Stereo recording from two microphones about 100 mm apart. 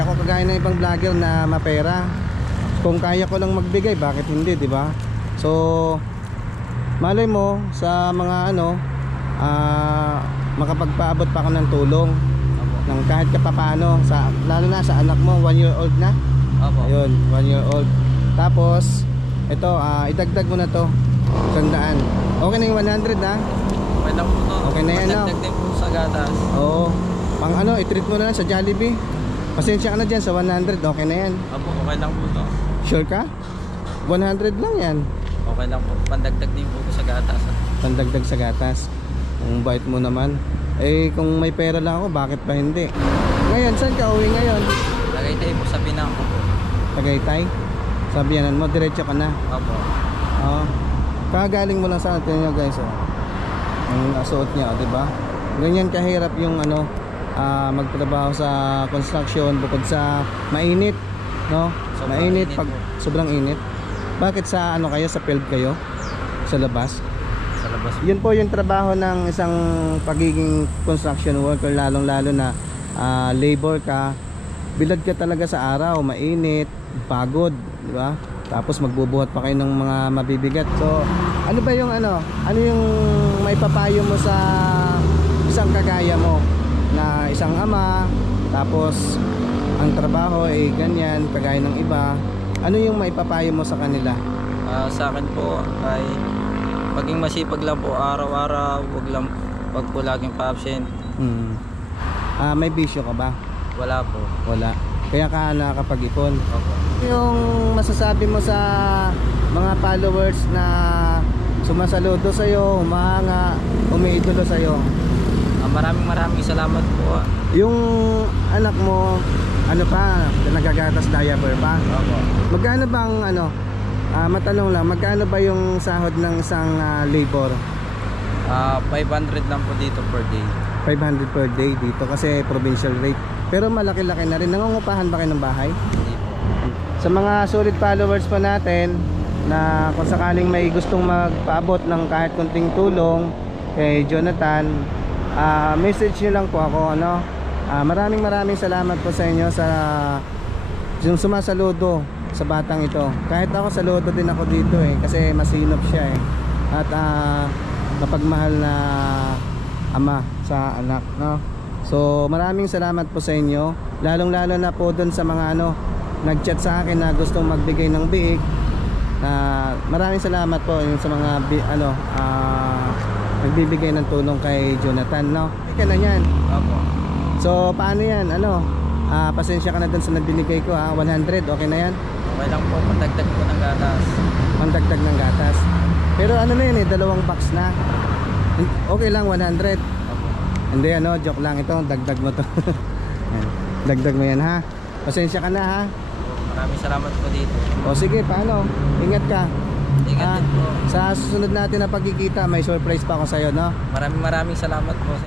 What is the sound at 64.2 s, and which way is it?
Speech, 35° left (ahead or behind).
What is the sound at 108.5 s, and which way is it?
Speech, 40° left (ahead or behind).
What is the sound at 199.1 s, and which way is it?
Speech, 35° left (ahead or behind).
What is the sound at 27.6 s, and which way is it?
Speech, 50° left (ahead or behind).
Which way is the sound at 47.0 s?
40° left (ahead or behind).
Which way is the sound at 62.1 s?
40° left (ahead or behind).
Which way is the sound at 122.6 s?
30° left (ahead or behind).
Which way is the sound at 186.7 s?
30° left (ahead or behind).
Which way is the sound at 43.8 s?
35° left (ahead or behind).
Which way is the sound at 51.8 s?
35° left (ahead or behind).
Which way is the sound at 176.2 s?
Centre (ahead or behind).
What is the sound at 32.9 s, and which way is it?
Speech, 50° left (ahead or behind).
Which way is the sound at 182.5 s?
Centre (ahead or behind).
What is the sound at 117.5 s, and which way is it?
Speech, 30° left (ahead or behind).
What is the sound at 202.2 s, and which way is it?
Speech, 50° left (ahead or behind).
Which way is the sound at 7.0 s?
35° left (ahead or behind).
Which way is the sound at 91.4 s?
50° left (ahead or behind).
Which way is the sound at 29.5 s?
35° left (ahead or behind).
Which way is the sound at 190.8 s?
45° left (ahead or behind).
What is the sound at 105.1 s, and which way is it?
Speech, 45° left (ahead or behind).